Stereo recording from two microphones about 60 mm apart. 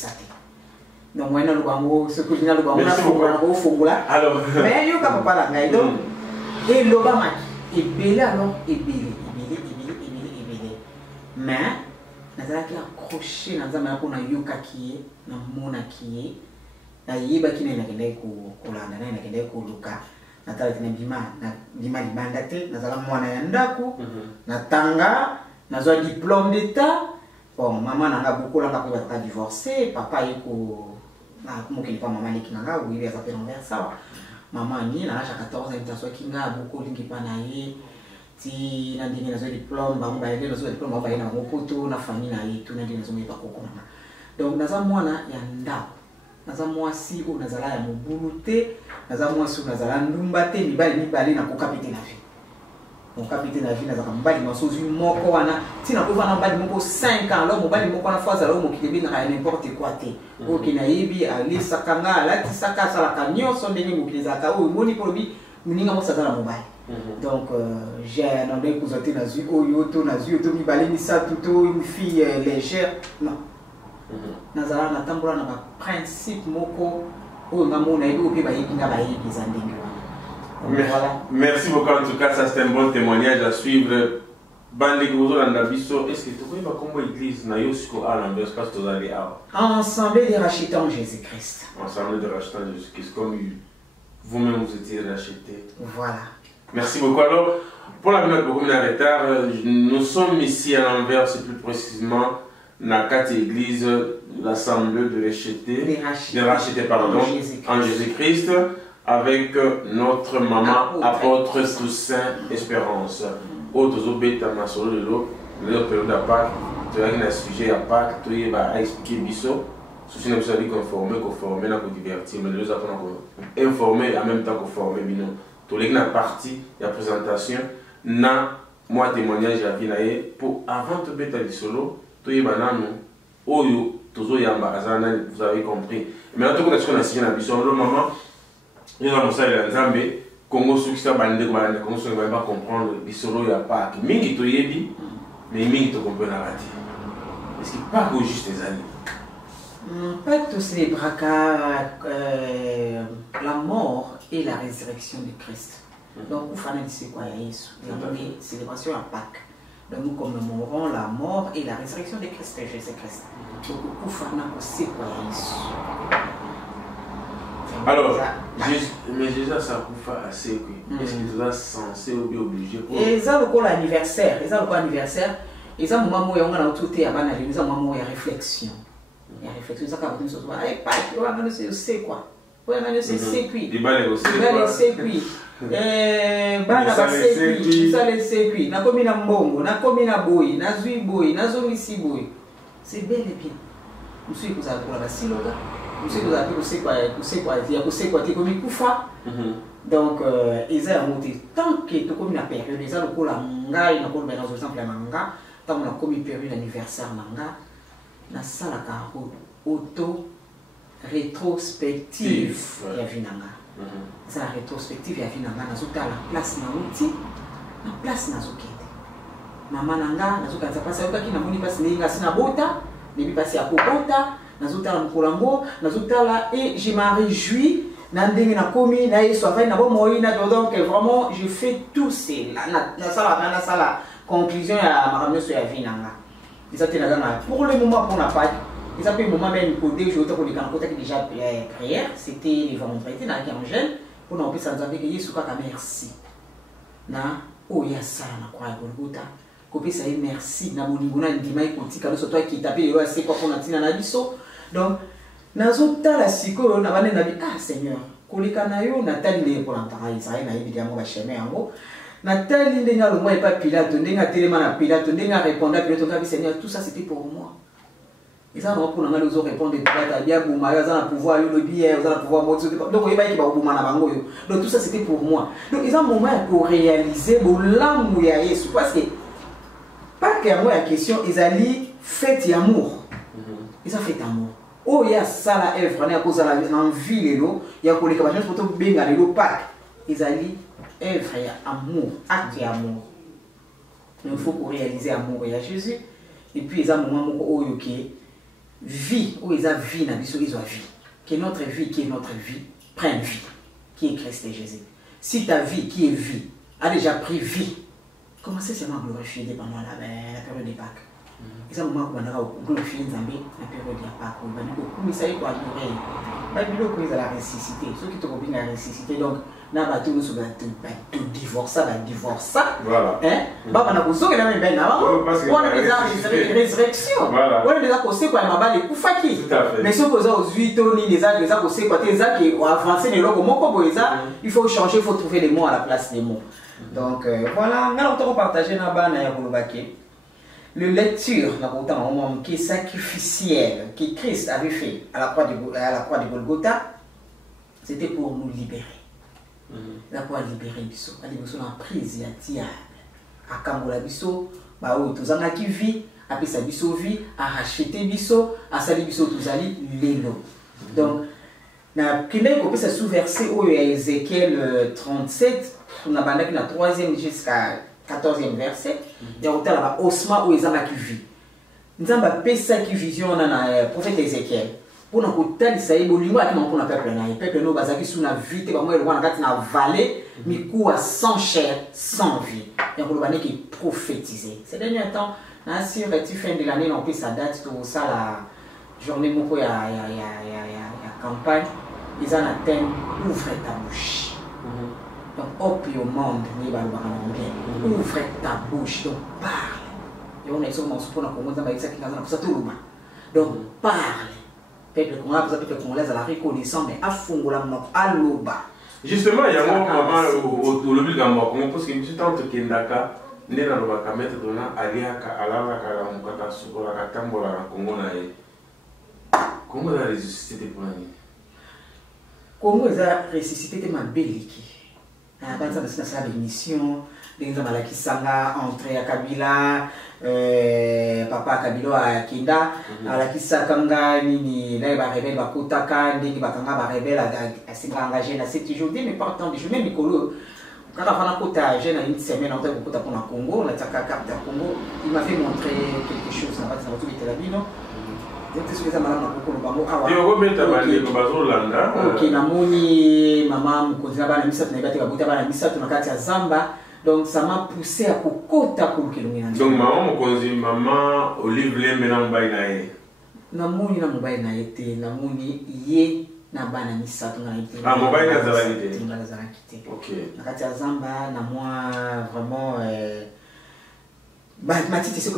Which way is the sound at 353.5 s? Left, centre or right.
Centre.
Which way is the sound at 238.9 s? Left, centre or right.
Centre.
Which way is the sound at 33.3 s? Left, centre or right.
Centre.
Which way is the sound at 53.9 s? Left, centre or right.
Centre.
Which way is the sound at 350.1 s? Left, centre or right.
Centre.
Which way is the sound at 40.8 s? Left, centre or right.
Centre.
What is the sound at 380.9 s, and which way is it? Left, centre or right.
Speech, centre.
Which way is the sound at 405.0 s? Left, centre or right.
Centre.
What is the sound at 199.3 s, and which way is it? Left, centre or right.
Speech, centre.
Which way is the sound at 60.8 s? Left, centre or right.
Centre.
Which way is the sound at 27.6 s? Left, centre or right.
Centre.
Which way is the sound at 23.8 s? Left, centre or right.
Centre.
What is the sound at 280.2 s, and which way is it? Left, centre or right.
Speech, centre.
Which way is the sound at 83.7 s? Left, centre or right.
Centre.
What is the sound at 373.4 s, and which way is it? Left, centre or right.
Speech, centre.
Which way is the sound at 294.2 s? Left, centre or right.
Centre.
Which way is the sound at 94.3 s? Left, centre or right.
Centre.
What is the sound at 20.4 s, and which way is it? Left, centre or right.
Speech, centre.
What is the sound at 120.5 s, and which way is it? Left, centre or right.
Speech, centre.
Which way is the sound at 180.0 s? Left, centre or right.
Centre.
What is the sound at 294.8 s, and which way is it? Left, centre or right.
Speech, centre.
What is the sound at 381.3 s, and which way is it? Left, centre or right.
Speech, centre.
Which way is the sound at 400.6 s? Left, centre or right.
Centre.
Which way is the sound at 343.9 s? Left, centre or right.
Centre.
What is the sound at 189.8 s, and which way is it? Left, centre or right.
Speech, centre.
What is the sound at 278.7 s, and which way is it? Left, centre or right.
Speech, centre.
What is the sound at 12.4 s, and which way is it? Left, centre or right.
Speech, centre.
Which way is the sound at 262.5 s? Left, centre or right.
Centre.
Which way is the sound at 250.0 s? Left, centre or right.
Centre.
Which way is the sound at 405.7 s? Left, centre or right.
Centre.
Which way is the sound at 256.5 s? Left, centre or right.
Centre.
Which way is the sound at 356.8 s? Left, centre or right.
Centre.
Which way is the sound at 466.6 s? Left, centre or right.
Centre.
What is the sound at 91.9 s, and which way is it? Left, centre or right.
A man's voice, centre.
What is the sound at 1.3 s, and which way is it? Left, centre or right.
Speech, centre.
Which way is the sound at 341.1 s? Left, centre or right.
Left.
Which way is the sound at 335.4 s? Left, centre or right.
Centre.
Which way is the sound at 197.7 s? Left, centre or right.
Centre.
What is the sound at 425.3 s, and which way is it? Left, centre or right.
Speech, centre.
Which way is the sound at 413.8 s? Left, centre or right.
Centre.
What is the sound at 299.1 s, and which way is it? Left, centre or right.
Speech, centre.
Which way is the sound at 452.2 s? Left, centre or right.
Centre.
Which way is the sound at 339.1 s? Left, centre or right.
Centre.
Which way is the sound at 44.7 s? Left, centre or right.
Centre.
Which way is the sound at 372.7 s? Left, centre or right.
Centre.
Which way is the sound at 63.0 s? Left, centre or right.
Centre.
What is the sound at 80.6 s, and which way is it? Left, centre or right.
A man's voice, centre.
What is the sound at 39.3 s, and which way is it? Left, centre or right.
Speech, centre.